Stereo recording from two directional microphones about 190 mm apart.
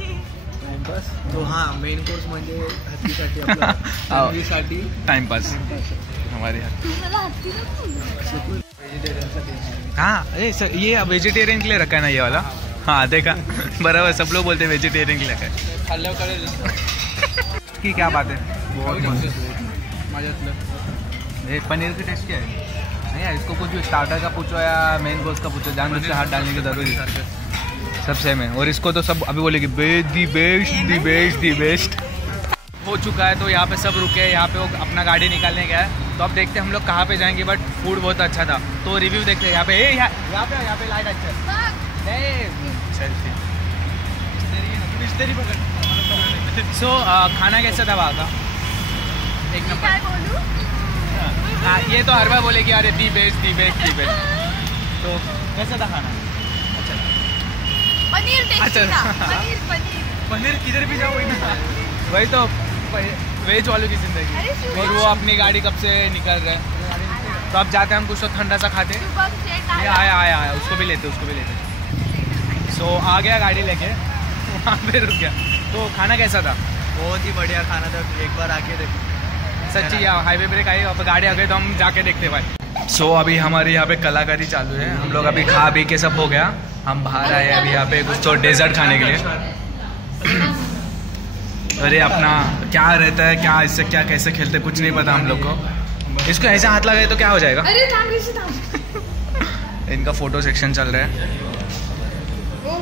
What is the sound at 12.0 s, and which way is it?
Speech, 10° left (ahead or behind).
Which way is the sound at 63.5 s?
15° right (ahead or behind).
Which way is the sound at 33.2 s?
5° right (ahead or behind).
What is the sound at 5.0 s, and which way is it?
Speech, 15° right (ahead or behind).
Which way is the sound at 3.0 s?
5° right (ahead or behind).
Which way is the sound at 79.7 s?
15° right (ahead or behind).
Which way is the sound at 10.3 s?
30° left (ahead or behind).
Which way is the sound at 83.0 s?
20° right (ahead or behind).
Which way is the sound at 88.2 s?
Centre (ahead or behind).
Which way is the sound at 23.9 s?
Centre (ahead or behind).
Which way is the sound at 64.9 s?
25° right (ahead or behind).